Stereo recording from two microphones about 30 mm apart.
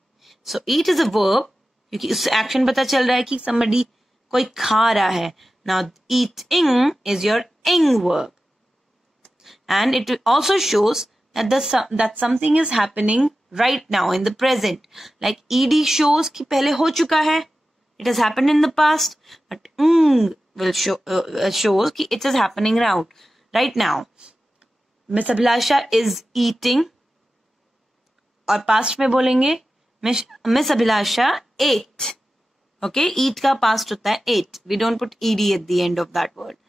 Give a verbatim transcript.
So eat is a verb, क्योंकि उससे action पता चल रहा है कि somebody कोई खा रहा है. Now eating is your ing verb, and it also shows that the that something is happening right now in the present. Like ed shows कि पहले हो चुका है, it has happened in the past, but ing will show uh, shows कि it is happening now, right now. Miss Abhilasha is eating, और past में बोलेंगे Miss Miss Abhilasha ate. Okay, eat का past होता है ate. We don't put ed at the end of that word.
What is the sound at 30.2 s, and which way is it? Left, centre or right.
Speech, centre.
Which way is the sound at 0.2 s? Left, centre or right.
Centre.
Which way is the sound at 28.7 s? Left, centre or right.
Right.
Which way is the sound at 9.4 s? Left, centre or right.
Centre.